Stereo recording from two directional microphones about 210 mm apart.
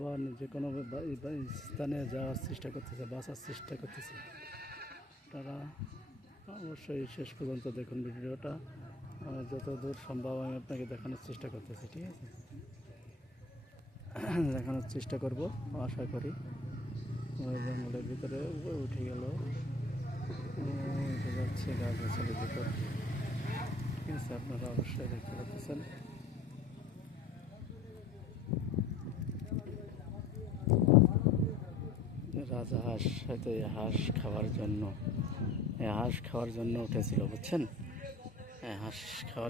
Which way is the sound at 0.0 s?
5° left (ahead or behind).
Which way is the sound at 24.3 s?
5° left (ahead or behind).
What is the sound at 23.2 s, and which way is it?
Vehicle, 40° left (ahead or behind).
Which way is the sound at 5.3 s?
5° left (ahead or behind).